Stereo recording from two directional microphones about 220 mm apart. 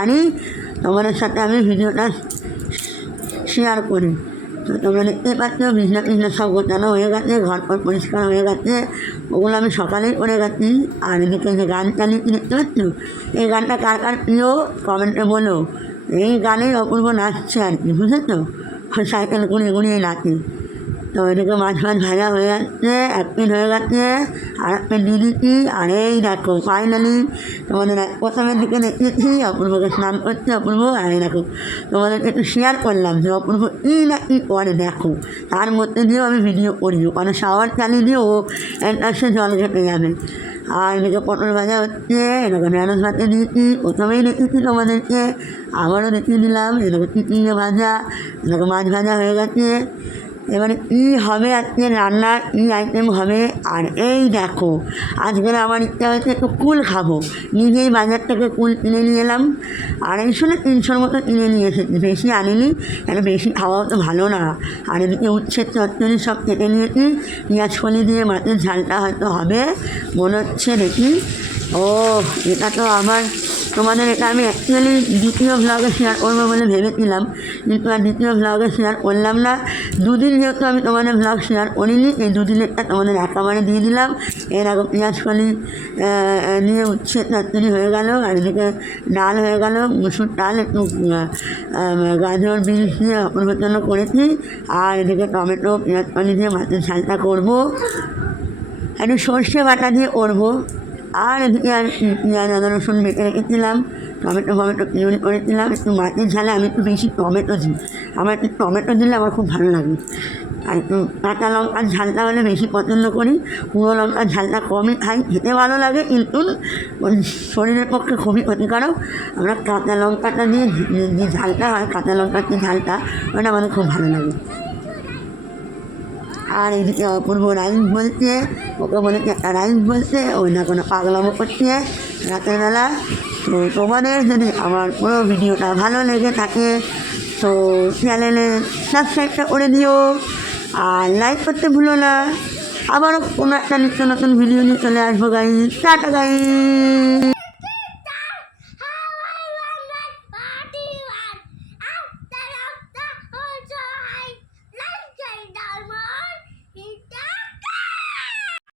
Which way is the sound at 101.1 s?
10° right (ahead or behind).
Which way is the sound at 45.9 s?
20° right (ahead or behind).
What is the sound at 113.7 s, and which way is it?
A woman's voice, 5° right (ahead or behind).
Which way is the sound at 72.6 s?
15° right (ahead or behind).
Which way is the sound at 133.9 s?
20° right (ahead or behind).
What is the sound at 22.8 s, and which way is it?
Speech, 5° right (ahead or behind).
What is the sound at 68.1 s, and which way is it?
Speech, 5° right (ahead or behind).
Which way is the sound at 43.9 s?
10° right (ahead or behind).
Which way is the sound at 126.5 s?
20° right (ahead or behind).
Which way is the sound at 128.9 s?
10° right (ahead or behind).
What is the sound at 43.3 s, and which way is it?
Speech, 5° left (ahead or behind).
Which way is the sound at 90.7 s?
5° right (ahead or behind).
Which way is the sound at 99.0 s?
Centre (ahead or behind).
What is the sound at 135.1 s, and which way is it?
A woman's voice, centre (ahead or behind).